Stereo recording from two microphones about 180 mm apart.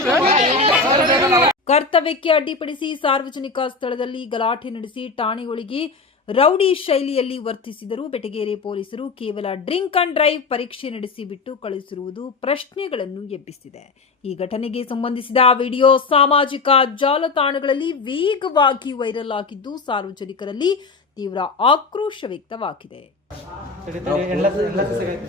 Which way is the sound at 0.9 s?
15° right (ahead or behind).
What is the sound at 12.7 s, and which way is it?
A woman's voice, 30° left (ahead or behind).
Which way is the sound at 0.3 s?
35° right (ahead or behind).